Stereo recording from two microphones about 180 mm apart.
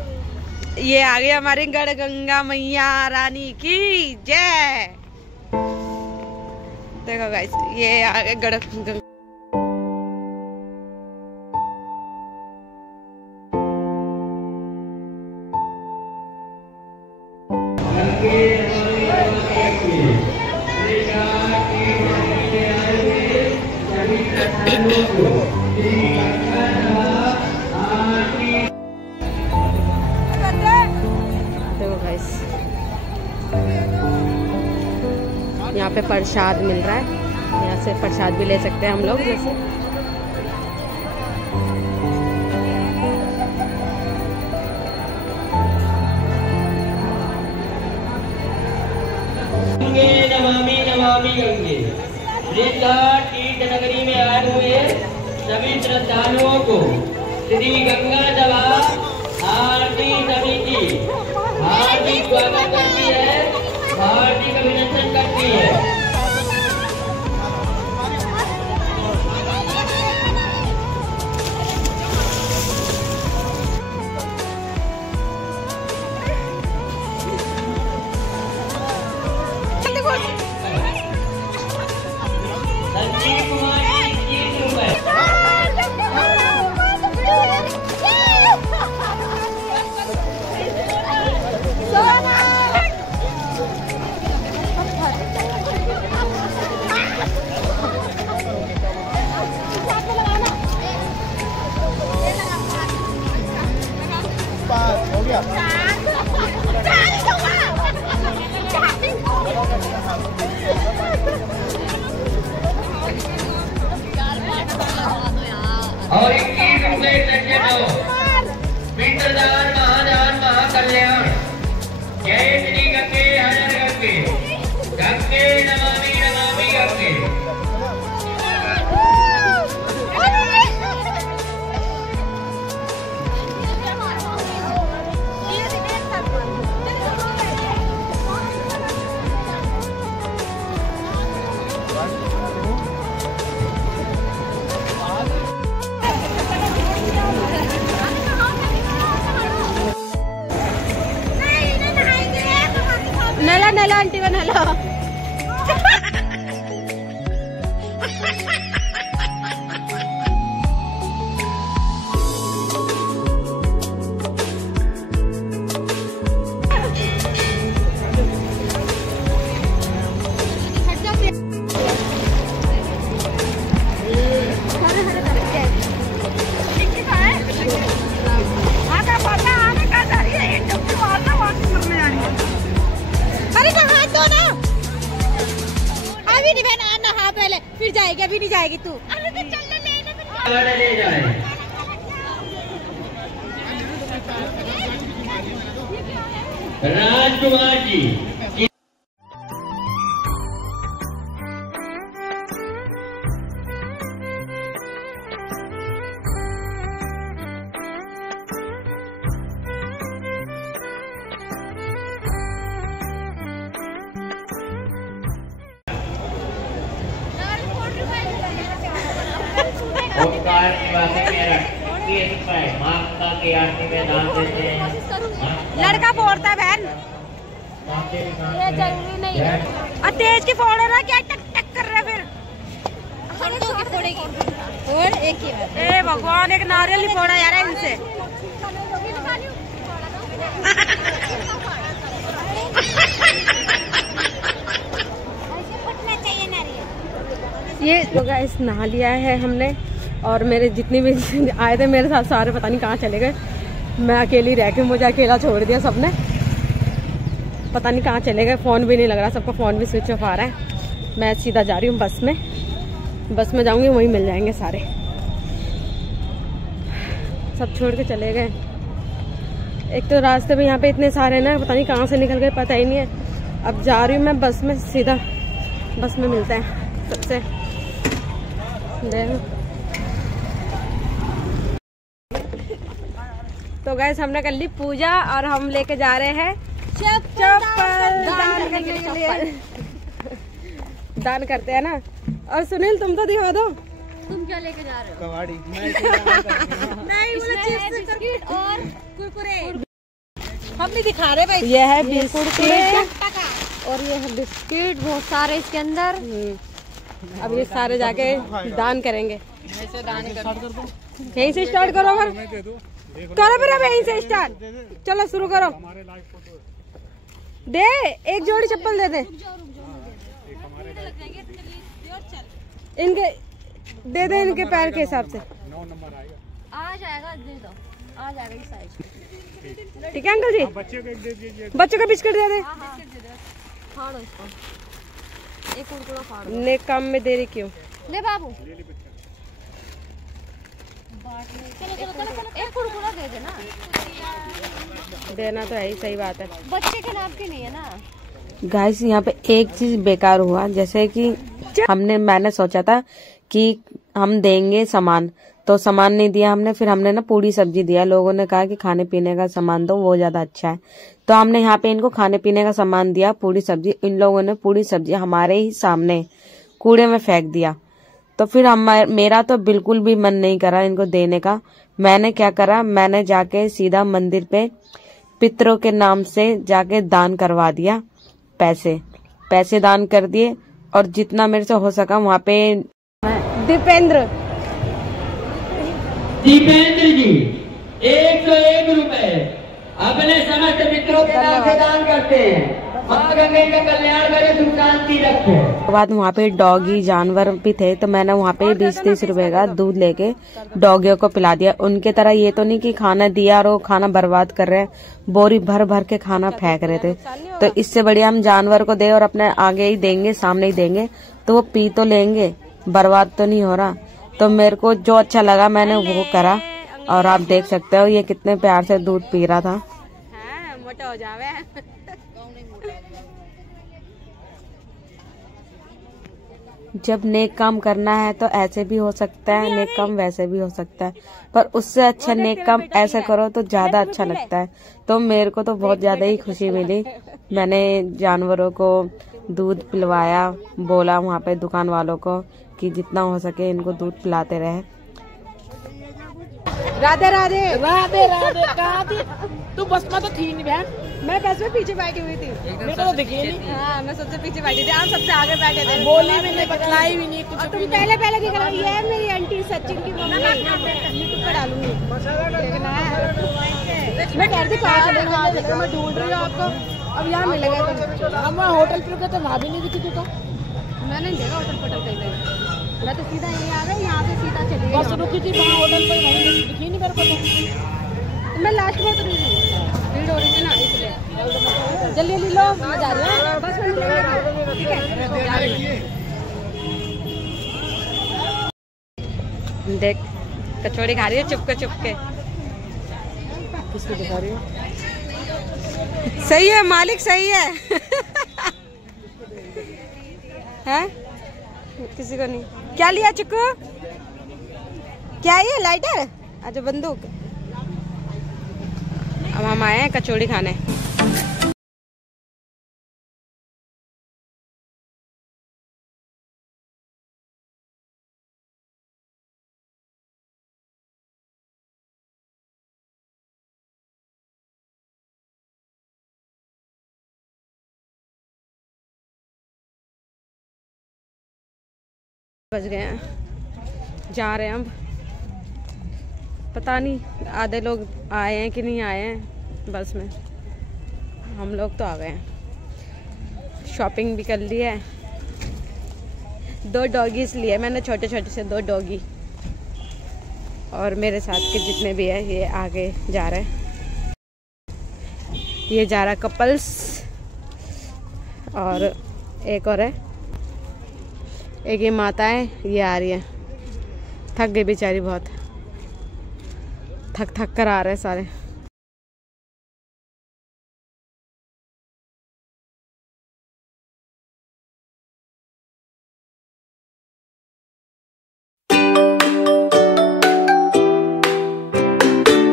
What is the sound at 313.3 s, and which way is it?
A woman's voice, 10° right (ahead or behind).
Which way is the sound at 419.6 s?
10° right (ahead or behind).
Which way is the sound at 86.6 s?
20° left (ahead or behind).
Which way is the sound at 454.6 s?
5° left (ahead or behind).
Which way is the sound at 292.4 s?
20° right (ahead or behind).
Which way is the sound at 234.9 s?
65° right (ahead or behind).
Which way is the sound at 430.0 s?
20° right (ahead or behind).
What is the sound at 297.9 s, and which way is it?
Speech, 65° right (ahead or behind).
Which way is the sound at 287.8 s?
15° left (ahead or behind).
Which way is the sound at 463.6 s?
85° right.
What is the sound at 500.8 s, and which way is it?
A woman's voice, 20° right (ahead or behind).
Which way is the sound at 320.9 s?
Centre (ahead or behind).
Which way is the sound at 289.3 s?
15° right (ahead or behind).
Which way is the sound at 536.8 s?
Centre (ahead or behind).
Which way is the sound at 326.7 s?
10° right (ahead or behind).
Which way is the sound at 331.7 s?
10° right (ahead or behind).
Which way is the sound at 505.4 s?
15° right (ahead or behind).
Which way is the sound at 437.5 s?
10° right (ahead or behind).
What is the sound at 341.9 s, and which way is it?
Speech, 20° left (ahead or behind).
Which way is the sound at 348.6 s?
10° right (ahead or behind).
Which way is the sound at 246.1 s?
30° right (ahead or behind).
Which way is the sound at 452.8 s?
10° right (ahead or behind).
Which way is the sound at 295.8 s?
45° right (ahead or behind).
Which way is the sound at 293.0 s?
35° right (ahead or behind).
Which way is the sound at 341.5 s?
45° left (ahead or behind).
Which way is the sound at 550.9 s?
5° right (ahead or behind).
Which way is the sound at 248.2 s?
10° right (ahead or behind).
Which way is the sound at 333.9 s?
15° right (ahead or behind).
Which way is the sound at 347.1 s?
40° right (ahead or behind).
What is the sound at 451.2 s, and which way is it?
Speech, 5° left (ahead or behind).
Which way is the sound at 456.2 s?
40° left (ahead or behind).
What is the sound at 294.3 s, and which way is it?
Speech, 70° right (ahead or behind).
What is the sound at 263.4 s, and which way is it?
Speech, 10° right (ahead or behind).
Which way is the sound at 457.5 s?
10° left (ahead or behind).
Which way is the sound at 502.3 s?
10° right (ahead or behind).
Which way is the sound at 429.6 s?
5° left (ahead or behind).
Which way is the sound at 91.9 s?
20° left (ahead or behind).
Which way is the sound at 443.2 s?
15° right (ahead or behind).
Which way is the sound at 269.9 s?
10° right (ahead or behind).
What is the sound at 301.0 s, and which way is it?
Speech, 40° right (ahead or behind).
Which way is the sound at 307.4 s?
10° left (ahead or behind).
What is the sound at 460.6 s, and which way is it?
Speech, 75° right (ahead or behind).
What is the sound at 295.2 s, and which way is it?
Speech, 30° right (ahead or behind).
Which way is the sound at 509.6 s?
10° right (ahead or behind).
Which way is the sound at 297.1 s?
70° right (ahead or behind).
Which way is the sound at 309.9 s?
30° right (ahead or behind).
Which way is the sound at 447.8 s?
15° right (ahead or behind).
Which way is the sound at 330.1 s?
5° right (ahead or behind).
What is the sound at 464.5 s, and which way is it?
Speech, 10° left (ahead or behind).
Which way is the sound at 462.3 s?
15° left (ahead or behind).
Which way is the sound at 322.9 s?
25° right (ahead or behind).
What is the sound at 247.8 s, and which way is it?
Speech, 20° right (ahead or behind).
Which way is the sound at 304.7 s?
10° left (ahead or behind).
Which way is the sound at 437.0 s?
25° right (ahead or behind).